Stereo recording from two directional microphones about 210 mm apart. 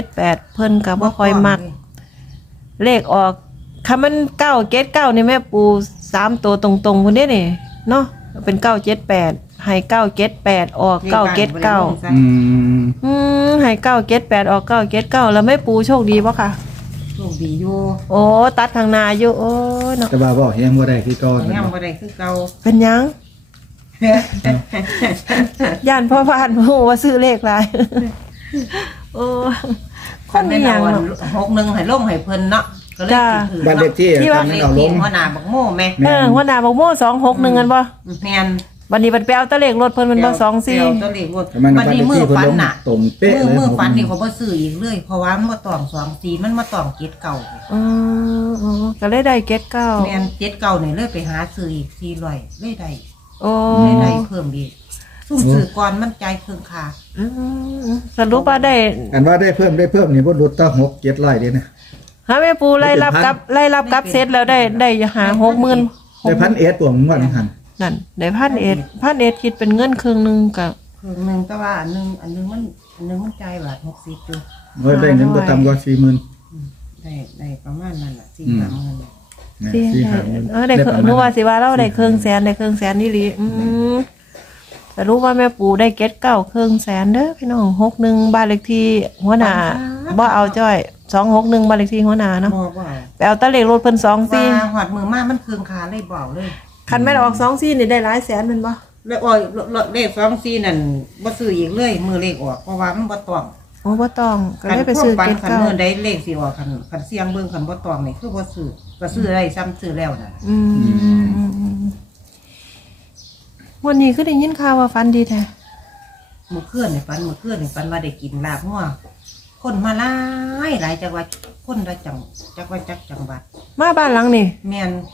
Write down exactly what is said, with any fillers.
แปดเพิ่นก็บ่ค่อยมักเลขออกคันมันเก้าเจ็ดเก้านี่แม่ปูสามตัวตรงๆพุ่นเด้นี่เนาะเป็นเก้าเจ็ดแปดให้เก้าเจ็ดแปดออกเก้าเจ็ดเก้าอืมอืมให้เก้าเจ็ดแปดออกเก้าเจ็ดเก้าแล้วแม่ปูโชคดีบ่ค่ะโชคดีอยู่โอ้ตัดทางนาอยู่โอ้เนาะแต่ว่าบ่ยังบ่ได้คือเก่ายังบ่ได้คือเก่าเป็นหยังย่านพ่อบ้านโหว่าซื้อเลขหลายโอ้คนเป็นหยังหกหนึ่งให้ลงให้เพิ่นเนาะก็เลยถือบ้านเลขที่ที่ว่าเอาลงหัวหน้าบักโม่แม่เออหัวหน้าบักโม่สองหกหนึ่งกันบ่แม่นวันนี้มันไปเอาตะเลขรถเพิ่นมันบ่สองสี่เอาตะเลขรถวันนี้มือฝันน่ะตรงเป๊ะเลยมือฝันนี่เขาบ่ซื้ออีกเลยเพราะว่ามันบ่ต้องสองสี่มันมาต้องเจ็ดเก้าอ๋อก็เลยได้เจ็ดเก้าแม่นเจ็ดเก้านี่เลยไปหาซื้ออีกสี่ร้อยเลยได้โอ้ได้เพิ่มอีกซุ่มซื้อก่อนมันใจเครื่องคาสรุปว่าได้อันว่าได้เพิ่มได้เพิ่มนี่บ่ลดตั้งหก เจ็ดร้อยเด้นะหาแม่ปูไล่รับกับไล่รับกับเซตแล้วได้ได้หา หกหมื่น ได้พันเอ็ดตัวมันว่าหั่นนั่นได้พันเอ็ดพันเอ็ดคิดเป็นเงินครึ่งนึงก็ครึ่งนึงแต่ว่าอันนึงอันนึงมันอันนึงมันจ่ายบาทหกสิบอยู่บ่ได้เงินบ่ต่ำกว่า สี่หมื่น ได้ได้ประมาณนั้นล่ะ สี่ห้าหมื่นสี่ห้าหมื่นเออได้หนูว่าสิว่าเราได้ครึ่งแสนได้ครึ่งแสนนี่ลิอือแต่รู้ว่าแม่ปูได้เก็ตเก้าครึ่งแสนเด้อพี่น้องหกหนึ่งบ้านเลขที่หัวหน้าบ่เอาจ้อยสองหกหนึ่งบ้านเลขที่หัวหน้าเนาะไปเอาตะเลขรถเพิ่นสองสี่หอดมือมากมันเครื่องคาเลยเบาเลยคันแม่ออกสองสี่นี่ได้หลายแสนมันบ่แล้วออกเลขสองสี่นั่นบ่ซื้ออีกเลยมือเลขออกเพราะว่ามันบ่ต้องโอ้บ่ต้องก็เลยไปซื้อเก็ตเก้าคันมื้อใดเลขสิออกคันคันเสียงเบิ่งคันบ่ต้องนี่คือบ่ซื้อก็ซื้อได้ซ้ำซื้อแล้วน่ะอืมวันนี้คือได้ยินข่าวว่าฝันดีแท้เมื่อคืนนี่ฝันเมื่อคืนนี่ฝันว่าได้กินลาบงัวคนมาหลายหลายจังหวัดคนละจังจังหวัดจักจังหวัดมาบ้านหลังนี่แม่น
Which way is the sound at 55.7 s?
Centre (ahead or behind).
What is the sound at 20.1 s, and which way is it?
Music, 50° right (ahead or behind).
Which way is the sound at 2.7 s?
5° left (ahead or behind).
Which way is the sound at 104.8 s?
15° left (ahead or behind).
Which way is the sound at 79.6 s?
5° left (ahead or behind).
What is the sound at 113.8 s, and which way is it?
Speech, 15° left (ahead or behind).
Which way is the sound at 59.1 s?
55° right (ahead or behind).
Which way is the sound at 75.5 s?
55° right (ahead or behind).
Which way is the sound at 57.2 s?
10° left (ahead or behind).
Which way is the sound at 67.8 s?
Centre (ahead or behind).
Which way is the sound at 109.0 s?
5° right (ahead or behind).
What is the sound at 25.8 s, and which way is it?
Speech, 10° left (ahead or behind).